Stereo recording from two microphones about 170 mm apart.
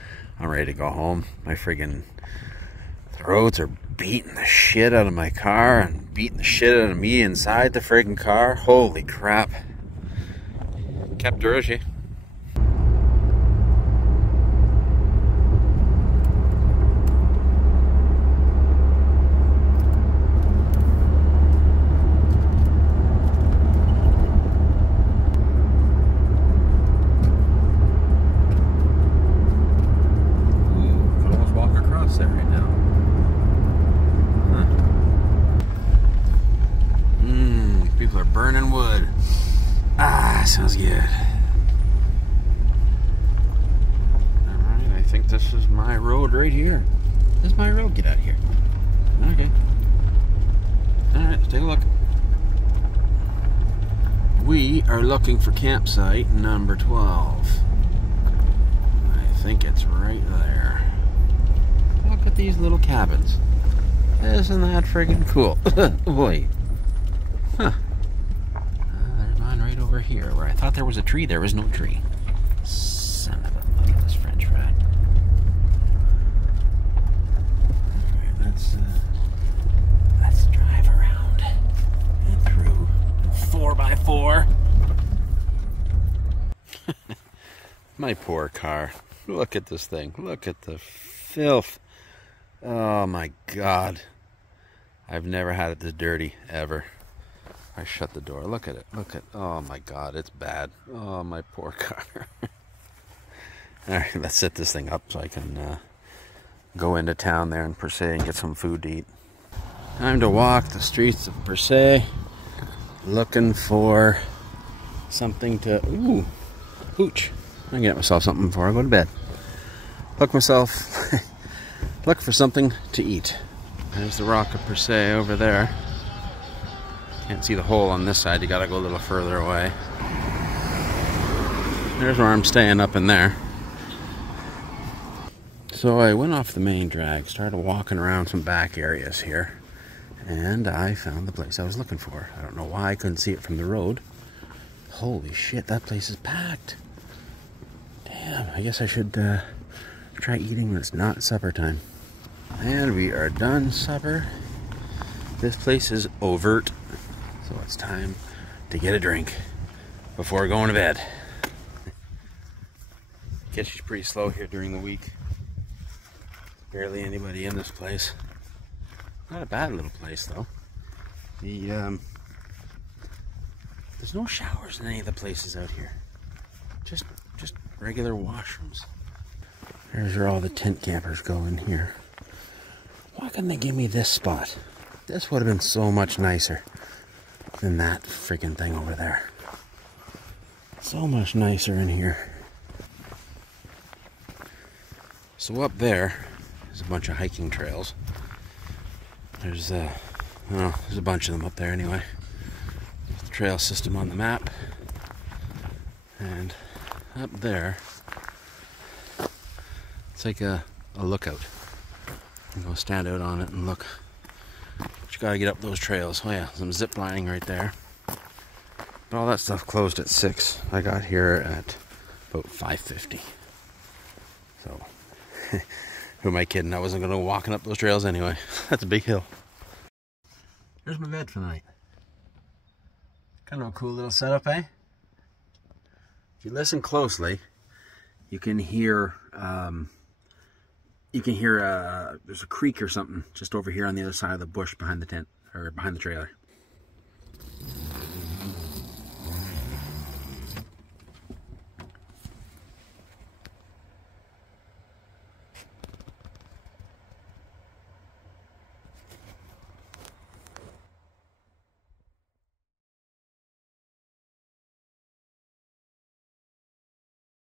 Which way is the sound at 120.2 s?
20° right (ahead or behind).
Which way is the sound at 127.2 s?
10° right (ahead or behind).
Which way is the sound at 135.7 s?
30° right (ahead or behind).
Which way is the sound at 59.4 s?
30° right (ahead or behind).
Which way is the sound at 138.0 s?
15° right (ahead or behind).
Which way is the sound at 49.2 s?
45° right (ahead or behind).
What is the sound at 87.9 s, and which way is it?
Speech, 5° right (ahead or behind).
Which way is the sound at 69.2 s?
25° right (ahead or behind).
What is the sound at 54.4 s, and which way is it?
Speech, 30° right (ahead or behind).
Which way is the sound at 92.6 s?
10° right (ahead or behind).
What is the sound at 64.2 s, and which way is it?
Speech, 20° right (ahead or behind).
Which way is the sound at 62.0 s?
50° right (ahead or behind).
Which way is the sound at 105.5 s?
10° right (ahead or behind).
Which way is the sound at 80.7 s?
45° right (ahead or behind).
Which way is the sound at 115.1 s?
50° right (ahead or behind).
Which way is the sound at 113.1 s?
20° right (ahead or behind).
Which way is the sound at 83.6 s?
35° right (ahead or behind).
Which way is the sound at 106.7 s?
15° right (ahead or behind).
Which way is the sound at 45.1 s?
20° right (ahead or behind).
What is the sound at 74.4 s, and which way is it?
Whispering, 35° right (ahead or behind).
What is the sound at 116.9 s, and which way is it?
Speech, 40° right (ahead or behind).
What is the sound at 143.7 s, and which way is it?
Speech, 30° right (ahead or behind).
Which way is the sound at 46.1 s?
35° right (ahead or behind).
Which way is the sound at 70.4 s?
10° right (ahead or behind).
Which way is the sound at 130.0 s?
60° right (ahead or behind).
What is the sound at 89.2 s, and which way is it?
Speech, 5° right (ahead or behind).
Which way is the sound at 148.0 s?
30° right (ahead or behind).